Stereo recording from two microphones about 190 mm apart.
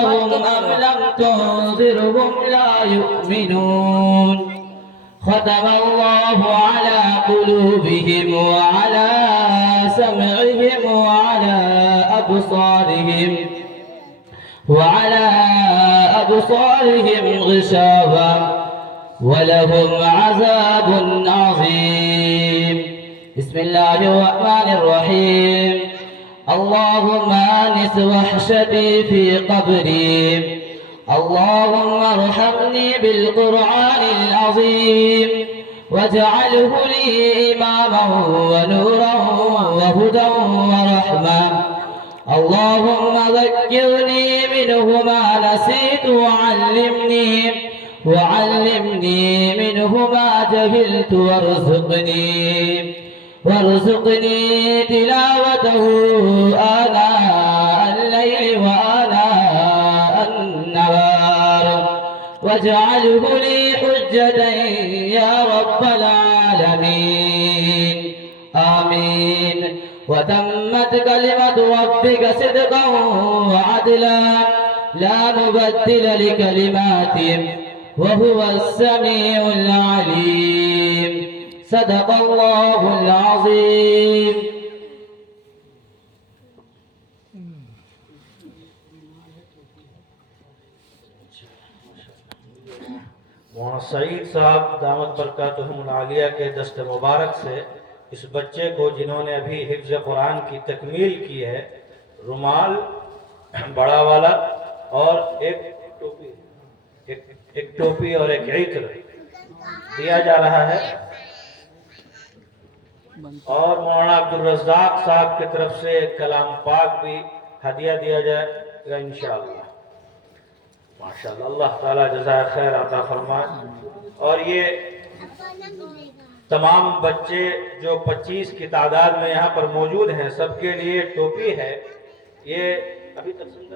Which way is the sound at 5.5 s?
45° left (ahead or behind).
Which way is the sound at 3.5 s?
45° left (ahead or behind).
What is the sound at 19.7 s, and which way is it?
Mantra, 50° left (ahead or behind).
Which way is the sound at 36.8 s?
50° left (ahead or behind).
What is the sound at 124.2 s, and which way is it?
A man's voice, 55° left (ahead or behind).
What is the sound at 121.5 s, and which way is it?
A man's voice, 55° left (ahead or behind).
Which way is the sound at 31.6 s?
50° left (ahead or behind).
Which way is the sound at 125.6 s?
60° left (ahead or behind).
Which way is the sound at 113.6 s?
50° left (ahead or behind).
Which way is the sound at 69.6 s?
50° left (ahead or behind).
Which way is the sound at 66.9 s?
50° left (ahead or behind).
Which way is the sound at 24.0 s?
55° left (ahead or behind).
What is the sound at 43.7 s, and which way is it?
Mantra, 50° left (ahead or behind).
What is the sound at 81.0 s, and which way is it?
Mantra, 50° left (ahead or behind).